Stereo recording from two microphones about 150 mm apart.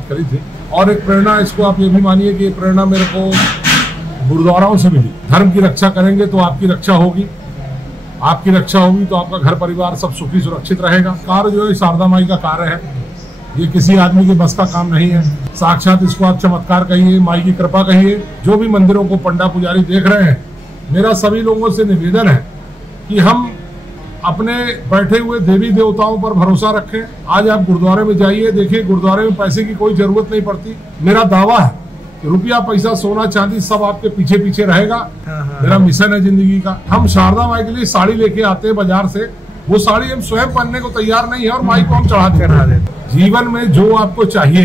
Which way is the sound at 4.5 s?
10° right (ahead or behind).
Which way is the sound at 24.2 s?
10° right (ahead or behind).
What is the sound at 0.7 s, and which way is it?
A man's voice, 10° right (ahead or behind).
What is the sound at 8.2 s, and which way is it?
A man's voice, 10° right (ahead or behind).